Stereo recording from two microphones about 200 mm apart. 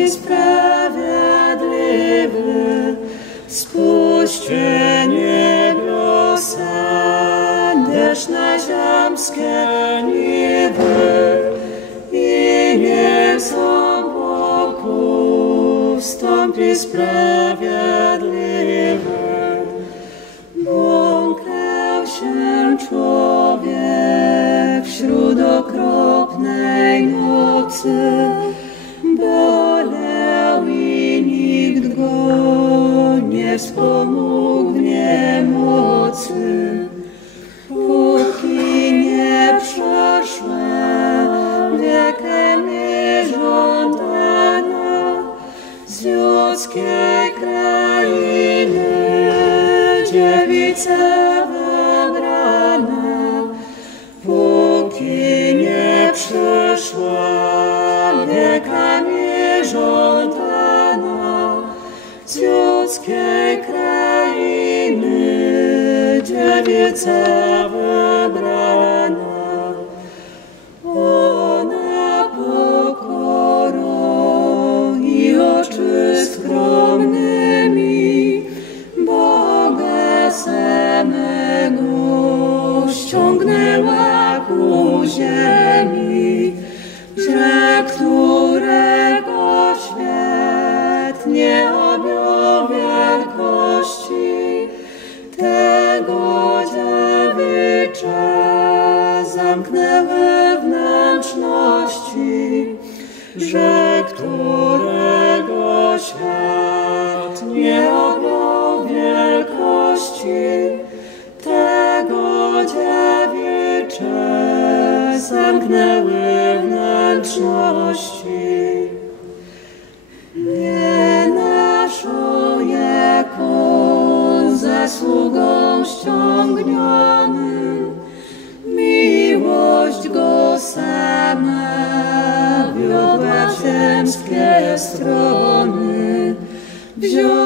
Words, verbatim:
Sprawiedliwy, spuśćcie niebiosa, deszcz na ziemskie niby i nie są boku, wstąpi sprawiedliwy. Błąkał się człowiek wśród okropnej nocy, bolał i nikt go nie wspomógł w niemocy. Póki nie przeszła wiekiem nieżądana z ludzkiej krainy dziewica wybrana, póki nie przeszła wiekami żądana z ludzkiej krainy dziewica wybrana. Ona pokorą i oczy skromnymi Boga samego ściągnęła ku ziemi, że którego świat nie objął wielkości, tego dziewicza zamknęły wnętrzności, że którego świat nie objął wielkości, tego dziewicza zamknęły wnętrzności. Nie naszą jaką zasługą ściągniony, miłość go sama wiodła w ziemskie strony.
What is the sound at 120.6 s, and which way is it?
Music, 50° left (ahead or behind).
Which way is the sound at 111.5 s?
50° left (ahead or behind).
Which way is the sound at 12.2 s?
50° left (ahead or behind).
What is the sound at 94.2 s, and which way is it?
Music, 55° left (ahead or behind).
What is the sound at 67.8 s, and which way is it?
Music, 50° left (ahead or behind).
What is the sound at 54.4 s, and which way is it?
Music, 50° left (ahead or behind).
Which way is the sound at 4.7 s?
50° left (ahead or behind).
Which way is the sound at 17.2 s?
30° left (ahead or behind).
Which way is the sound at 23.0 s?
50° left (ahead or behind).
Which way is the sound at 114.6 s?
50° left (ahead or behind).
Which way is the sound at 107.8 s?
50° left (ahead or behind).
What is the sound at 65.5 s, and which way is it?
A capella, 50° left (ahead or behind).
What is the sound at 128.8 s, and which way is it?
Music, 50° left (ahead or behind).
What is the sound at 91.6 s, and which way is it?
A capella, 50° left (ahead or behind).